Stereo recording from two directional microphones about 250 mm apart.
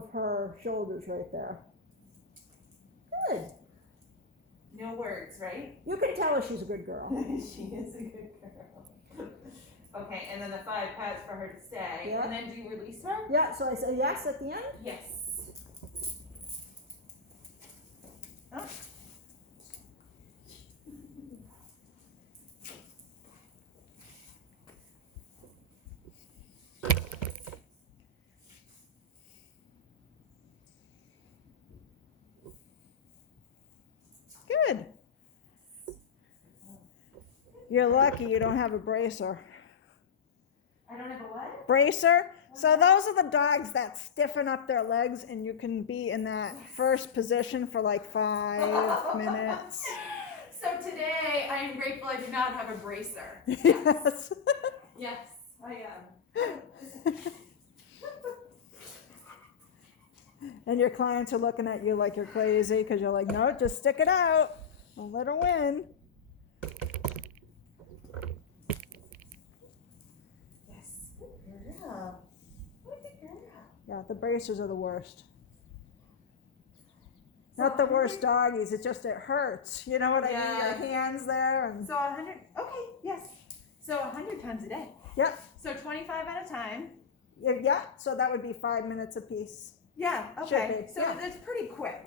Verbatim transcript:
her shoulders right there. Good. No words, right? You can tell her she's a good girl. She is a good girl. Okay, and then the five pats for her to stay. Yeah. And then do you release her? Yeah, so I say yes at the end? Yes. Oh. Good. You're lucky you don't have a bracer. I don't have a what? Bracer. So those are the dogs that stiffen up their legs, and you can be in that first position for like five minutes. So today I am grateful I do not have a bracer. Yes. Yes, I am. And your clients are looking at you like you're crazy because you're like, no, just stick it out. Don't let her win. Yes. Good girl. What a girl. Yeah, the bracers are the worst. So Not the worst doggies, it's just it hurts. You know what I yeah. mean? Your hands there. And so one hundred, okay, yes. So one hundred times a day. Yep. So twenty-five at a time. Yeah, yeah, so that would be five minutes apiece. Yeah, okay. So yeah. It's pretty quick.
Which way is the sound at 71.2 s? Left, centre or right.
Centre.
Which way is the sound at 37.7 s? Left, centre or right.
Left.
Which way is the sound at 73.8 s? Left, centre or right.
Left.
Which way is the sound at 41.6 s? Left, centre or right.
Left.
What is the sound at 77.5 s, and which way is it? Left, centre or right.
A woman's voice, left.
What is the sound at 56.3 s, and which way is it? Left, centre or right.
A man's voice, left.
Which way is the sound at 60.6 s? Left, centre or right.
Left.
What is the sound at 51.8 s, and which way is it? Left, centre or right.
A woman's voice, centre.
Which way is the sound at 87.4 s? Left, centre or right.
Left.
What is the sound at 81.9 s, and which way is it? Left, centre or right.
A child's voice, centre.